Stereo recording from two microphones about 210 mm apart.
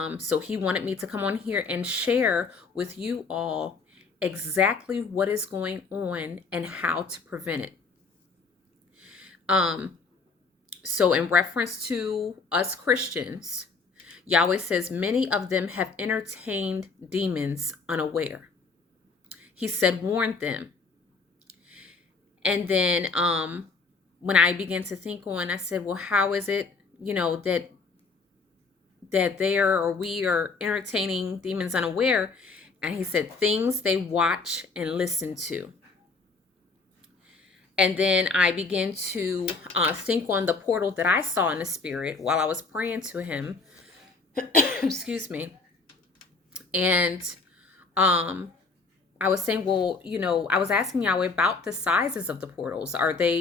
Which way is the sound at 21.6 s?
80° right.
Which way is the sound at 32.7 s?
5° right (ahead or behind).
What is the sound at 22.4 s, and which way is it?
A woman's voice, 5° right (ahead or behind).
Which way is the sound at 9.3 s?
5° right (ahead or behind).